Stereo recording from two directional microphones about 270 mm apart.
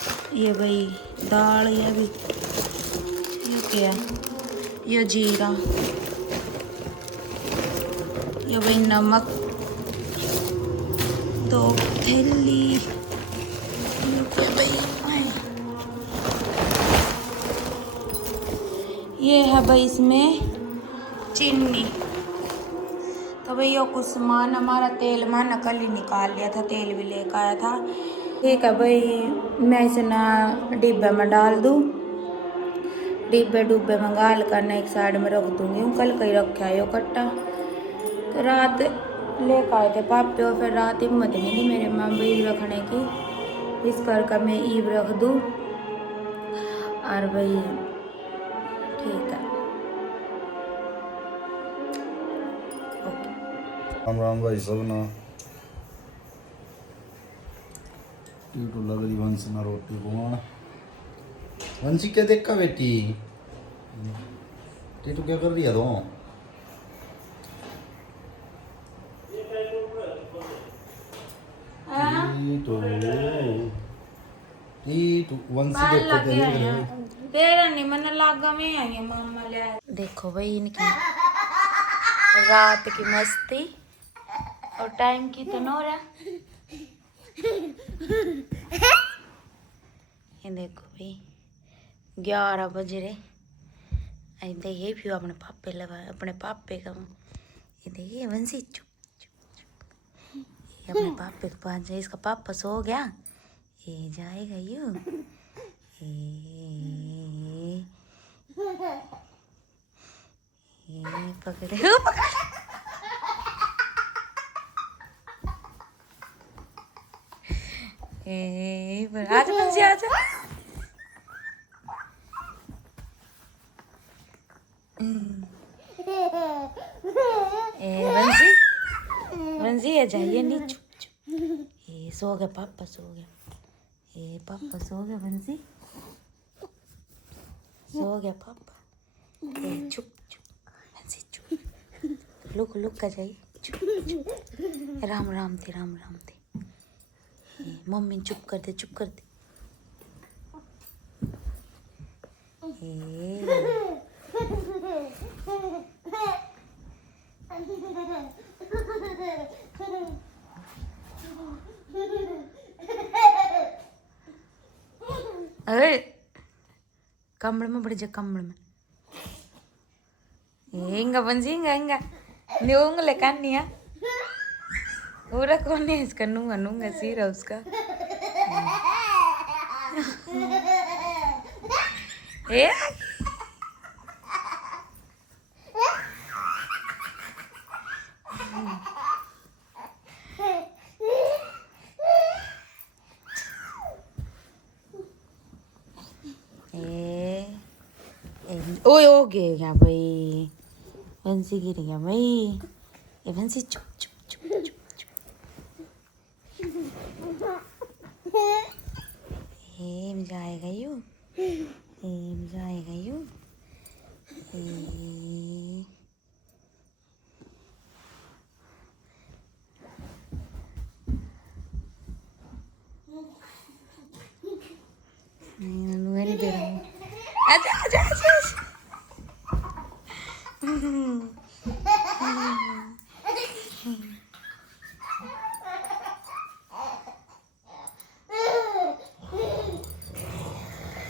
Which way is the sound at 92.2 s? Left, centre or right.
Centre.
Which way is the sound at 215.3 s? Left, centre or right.
Centre.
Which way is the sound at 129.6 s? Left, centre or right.
Centre.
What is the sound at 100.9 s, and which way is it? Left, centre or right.
A woman's voice, centre.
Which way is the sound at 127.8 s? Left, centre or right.
Centre.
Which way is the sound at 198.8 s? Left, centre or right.
Right.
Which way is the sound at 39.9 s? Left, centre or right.
Centre.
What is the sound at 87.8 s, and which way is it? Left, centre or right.
Laughter, centre.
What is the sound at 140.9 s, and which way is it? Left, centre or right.
Whispering, centre.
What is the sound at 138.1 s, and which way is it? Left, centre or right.
Speech, right.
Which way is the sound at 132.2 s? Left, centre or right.
Centre.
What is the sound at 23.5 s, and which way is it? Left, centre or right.
A woman's voice, centre.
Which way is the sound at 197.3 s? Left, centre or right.
Centre.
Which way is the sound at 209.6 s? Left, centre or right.
Centre.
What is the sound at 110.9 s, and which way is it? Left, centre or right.
Speech, centre.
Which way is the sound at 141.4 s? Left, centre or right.
Centre.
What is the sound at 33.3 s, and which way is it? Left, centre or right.
A woman's voice, centre.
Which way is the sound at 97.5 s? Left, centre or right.
Centre.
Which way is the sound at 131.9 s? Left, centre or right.
Centre.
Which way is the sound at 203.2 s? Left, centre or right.
Centre.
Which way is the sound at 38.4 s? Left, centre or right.
Centre.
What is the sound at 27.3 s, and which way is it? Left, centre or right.
A woman's voice, centre.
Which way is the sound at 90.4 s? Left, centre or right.
Centre.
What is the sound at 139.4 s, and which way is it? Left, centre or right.
Speech, centre.